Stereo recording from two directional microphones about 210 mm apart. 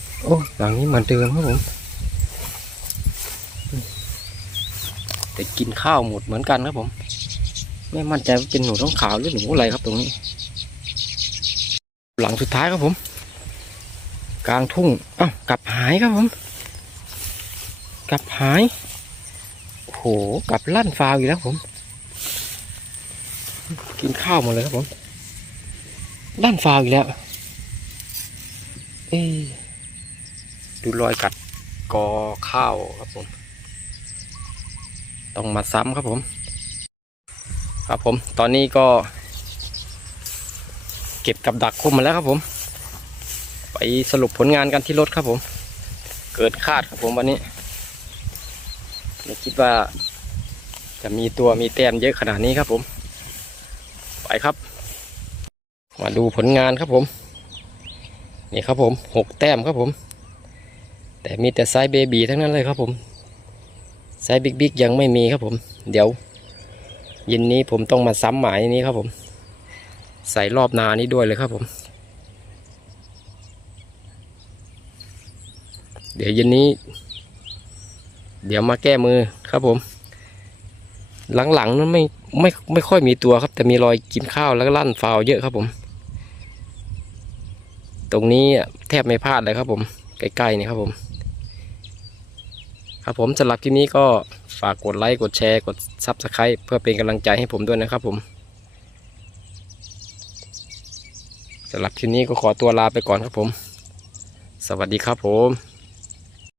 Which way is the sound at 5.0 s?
10° left (ahead or behind).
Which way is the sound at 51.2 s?
5° left (ahead or behind).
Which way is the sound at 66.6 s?
45° right (ahead or behind).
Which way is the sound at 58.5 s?
Centre (ahead or behind).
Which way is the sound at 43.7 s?
10° right (ahead or behind).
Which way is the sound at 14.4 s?
Centre (ahead or behind).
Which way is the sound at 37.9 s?
5° right (ahead or behind).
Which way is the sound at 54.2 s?
Centre (ahead or behind).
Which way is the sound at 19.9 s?
Centre (ahead or behind).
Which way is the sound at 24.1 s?
10° right (ahead or behind).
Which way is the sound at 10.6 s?
50° right (ahead or behind).